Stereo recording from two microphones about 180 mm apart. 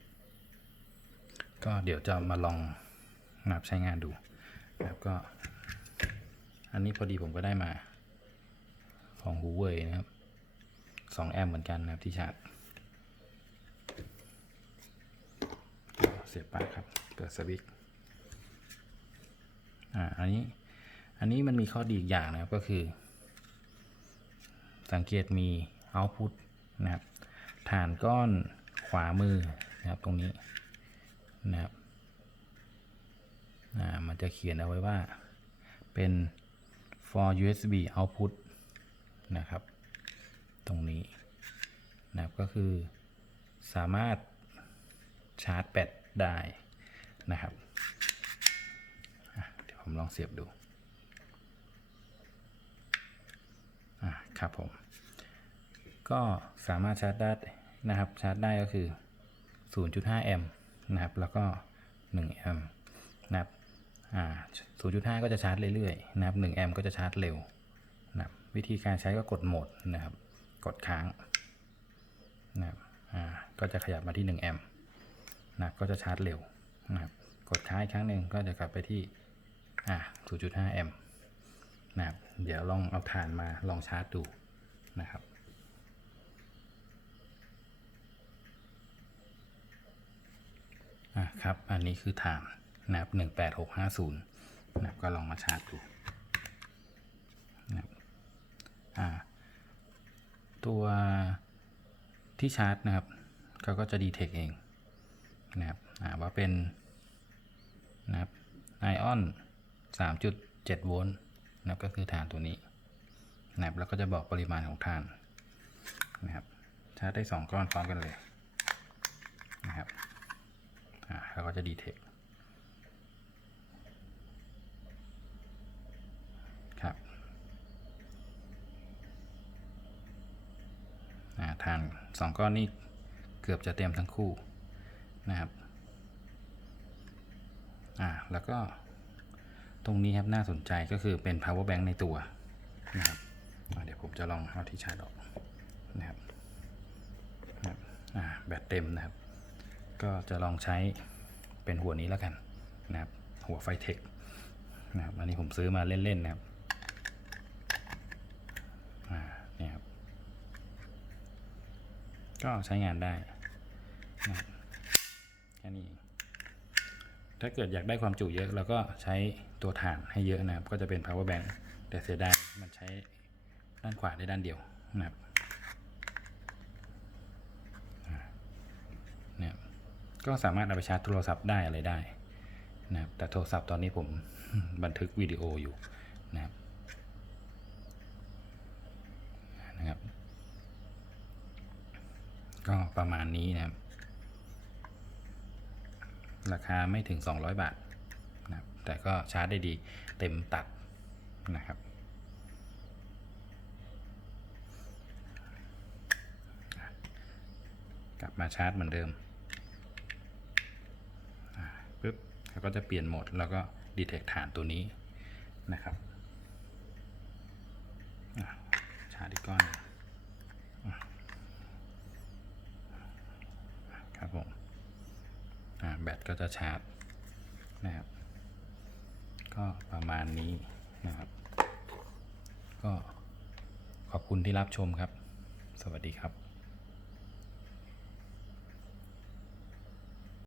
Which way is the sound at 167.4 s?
Centre (ahead or behind).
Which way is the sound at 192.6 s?
Centre (ahead or behind).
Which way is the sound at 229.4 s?
10° left (ahead or behind).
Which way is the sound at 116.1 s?
5° left (ahead or behind).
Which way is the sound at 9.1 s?
Centre (ahead or behind).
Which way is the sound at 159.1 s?
5° left (ahead or behind).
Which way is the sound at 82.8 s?
10° left (ahead or behind).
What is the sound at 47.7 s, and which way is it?
Scissors, 25° right (ahead or behind).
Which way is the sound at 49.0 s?
5° right (ahead or behind).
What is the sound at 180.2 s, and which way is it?
Speech, centre (ahead or behind).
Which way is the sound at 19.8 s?
Centre (ahead or behind).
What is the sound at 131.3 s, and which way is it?
Speech, centre (ahead or behind).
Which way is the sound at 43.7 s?
5° right (ahead or behind).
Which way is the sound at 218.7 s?
10° right (ahead or behind).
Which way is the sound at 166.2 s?
10° right (ahead or behind).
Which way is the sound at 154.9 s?
5° left (ahead or behind).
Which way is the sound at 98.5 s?
5° left (ahead or behind).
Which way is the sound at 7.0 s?
5° left (ahead or behind).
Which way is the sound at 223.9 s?
Centre (ahead or behind).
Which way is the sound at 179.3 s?
Centre (ahead or behind).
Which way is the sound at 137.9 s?
Centre (ahead or behind).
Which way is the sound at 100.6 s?
5° right (ahead or behind).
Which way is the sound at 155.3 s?
5° left (ahead or behind).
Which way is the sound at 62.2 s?
10° right (ahead or behind).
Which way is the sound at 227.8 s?
5° right (ahead or behind).